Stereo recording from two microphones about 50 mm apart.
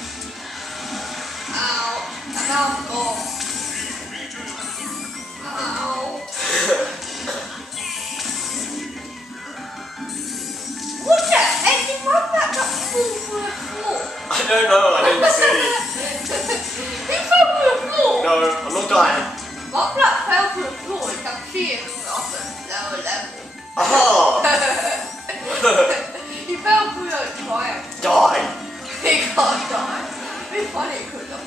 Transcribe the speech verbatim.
Ow. Ow. Ow. What the heck? Did my back got full through the floor? I don't know, I didn't see. He fell through the floor? No, I'm not dying. My black fell through the floor, you can see it off at lower level. Oh! He fell through the triangle. Die! He can't die. It'd be funny, couldn't it?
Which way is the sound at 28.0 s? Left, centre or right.
Centre.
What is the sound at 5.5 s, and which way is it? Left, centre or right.
Music, centre.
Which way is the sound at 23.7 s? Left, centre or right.
Centre.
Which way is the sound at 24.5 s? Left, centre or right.
Centre.